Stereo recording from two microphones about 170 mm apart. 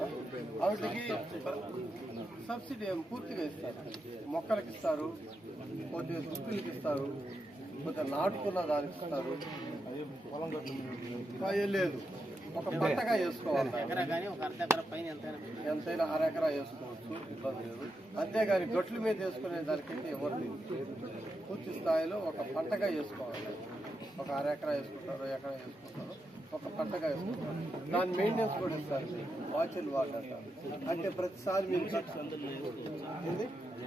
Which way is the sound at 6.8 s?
10° left (ahead or behind).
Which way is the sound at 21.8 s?
5° left (ahead or behind).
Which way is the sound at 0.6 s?
5° left (ahead or behind).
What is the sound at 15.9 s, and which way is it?
Speech, centre (ahead or behind).